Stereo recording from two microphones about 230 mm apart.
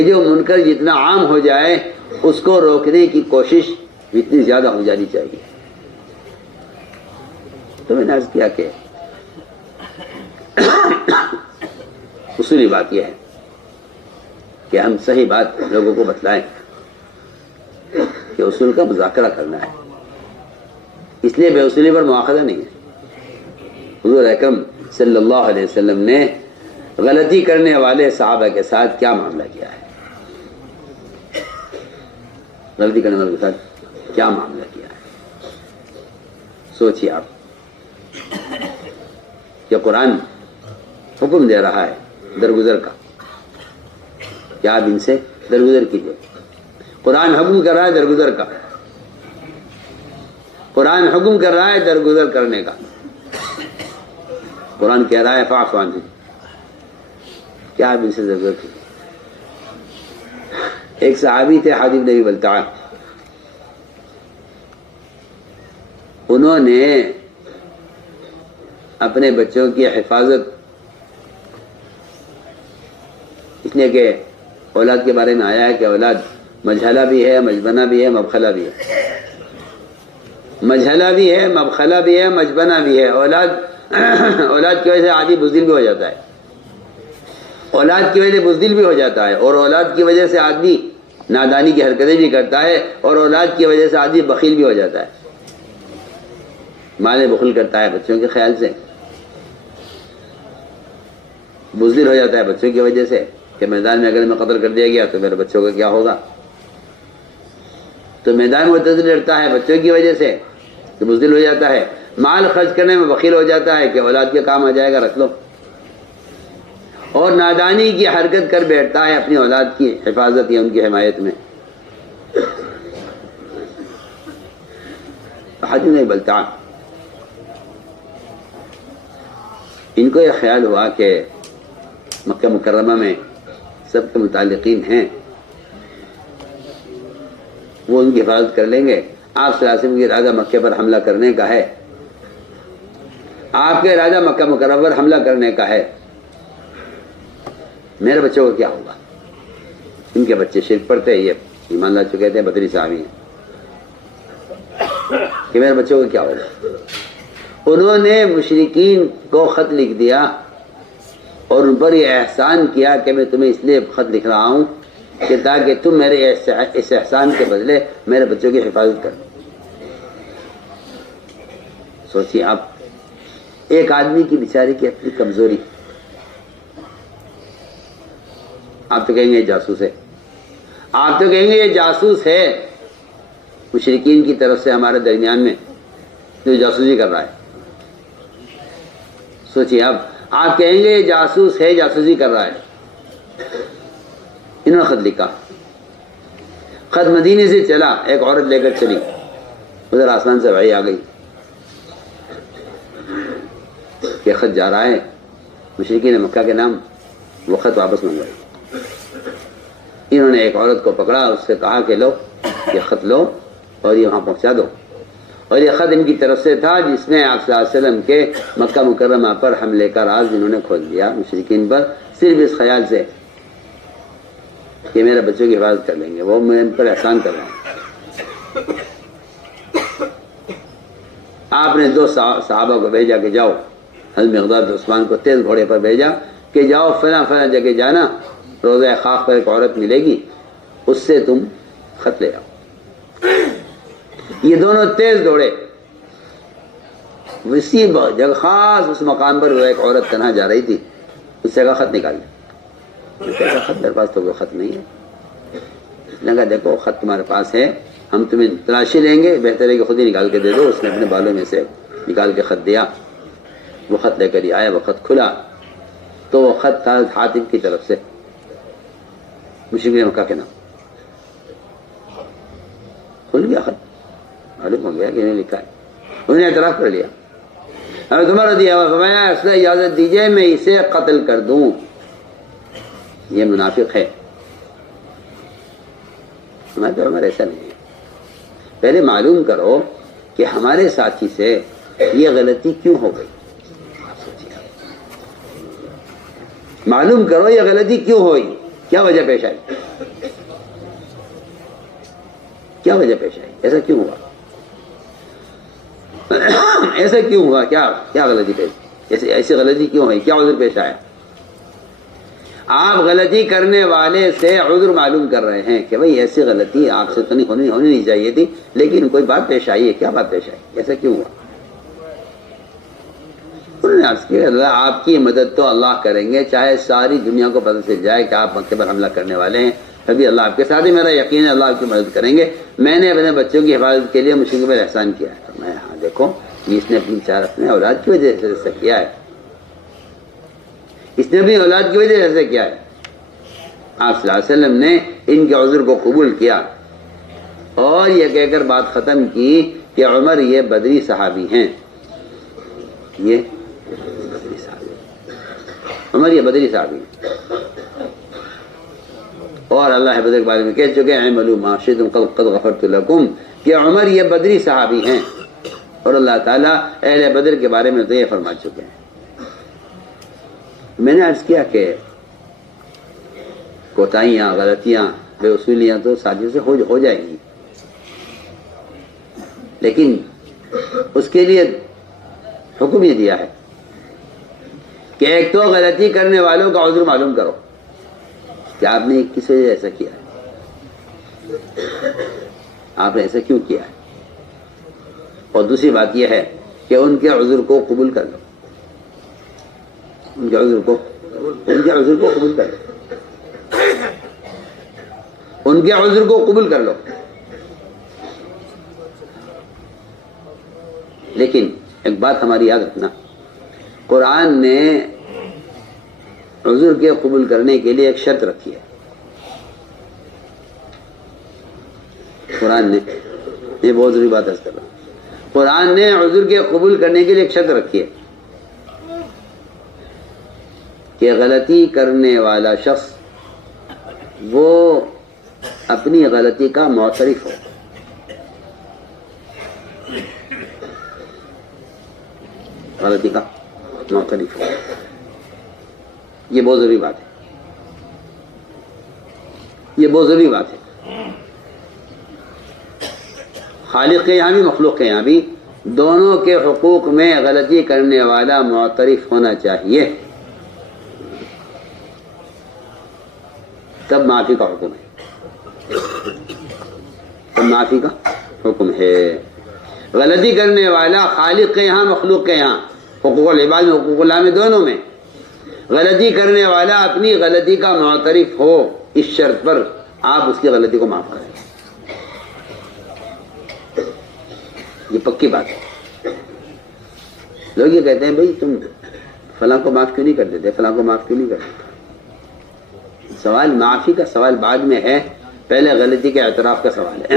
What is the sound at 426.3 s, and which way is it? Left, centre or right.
Speech, right.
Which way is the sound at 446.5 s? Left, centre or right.
Right.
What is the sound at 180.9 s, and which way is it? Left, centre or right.
Speech, right.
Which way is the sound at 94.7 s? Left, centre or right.
Right.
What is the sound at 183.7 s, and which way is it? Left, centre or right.
Speech, right.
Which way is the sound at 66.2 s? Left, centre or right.
Right.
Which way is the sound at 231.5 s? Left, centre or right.
Right.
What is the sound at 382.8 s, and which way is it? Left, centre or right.
A man's voice, right.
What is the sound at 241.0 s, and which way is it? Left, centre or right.
A man's voice, right.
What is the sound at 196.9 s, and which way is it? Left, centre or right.
A man's voice, right.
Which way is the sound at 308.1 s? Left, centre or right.
Right.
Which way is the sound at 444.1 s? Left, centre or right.
Right.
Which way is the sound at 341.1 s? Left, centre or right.
Right.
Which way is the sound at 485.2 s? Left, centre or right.
Right.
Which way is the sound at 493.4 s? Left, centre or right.
Right.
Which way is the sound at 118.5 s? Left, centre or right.
Right.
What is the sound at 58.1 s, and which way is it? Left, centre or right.
A man's voice, right.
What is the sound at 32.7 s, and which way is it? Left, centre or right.
A man's voice, right.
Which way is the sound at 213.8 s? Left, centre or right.
Right.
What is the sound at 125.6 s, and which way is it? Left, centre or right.
Speech, right.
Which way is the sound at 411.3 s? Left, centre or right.
Right.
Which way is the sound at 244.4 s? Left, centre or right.
Right.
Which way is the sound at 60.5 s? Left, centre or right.
Right.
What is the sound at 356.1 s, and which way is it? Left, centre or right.
A man's voice, right.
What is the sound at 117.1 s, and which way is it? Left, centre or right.
A man's voice, right.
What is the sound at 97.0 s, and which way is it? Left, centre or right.
A man's voice, right.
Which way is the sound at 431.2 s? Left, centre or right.
Right.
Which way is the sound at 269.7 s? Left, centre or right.
Right.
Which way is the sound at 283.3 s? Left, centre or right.
Right.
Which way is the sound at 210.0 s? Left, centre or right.
Right.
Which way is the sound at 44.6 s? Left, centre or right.
Right.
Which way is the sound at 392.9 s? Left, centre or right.
Right.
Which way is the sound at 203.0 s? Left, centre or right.
Right.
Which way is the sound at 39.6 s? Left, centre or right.
Right.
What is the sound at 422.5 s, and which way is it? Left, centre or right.
A man's voice, right.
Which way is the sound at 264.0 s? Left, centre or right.
Right.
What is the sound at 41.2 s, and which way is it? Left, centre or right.
A man's voice, right.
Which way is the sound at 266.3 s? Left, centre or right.
Right.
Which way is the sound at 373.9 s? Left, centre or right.
Right.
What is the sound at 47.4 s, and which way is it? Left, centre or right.
A man's voice, right.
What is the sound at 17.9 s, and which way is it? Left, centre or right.
A man's voice, right.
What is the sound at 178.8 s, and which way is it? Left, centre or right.
Speech, right.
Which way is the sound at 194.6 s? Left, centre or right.
Right.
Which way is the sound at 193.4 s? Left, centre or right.
Right.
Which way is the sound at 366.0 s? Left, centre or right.
Right.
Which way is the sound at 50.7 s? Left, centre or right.
Right.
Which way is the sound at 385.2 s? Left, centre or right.
Right.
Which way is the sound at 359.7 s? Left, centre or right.
Right.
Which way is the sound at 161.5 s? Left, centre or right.
Right.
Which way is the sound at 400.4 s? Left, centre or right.
Right.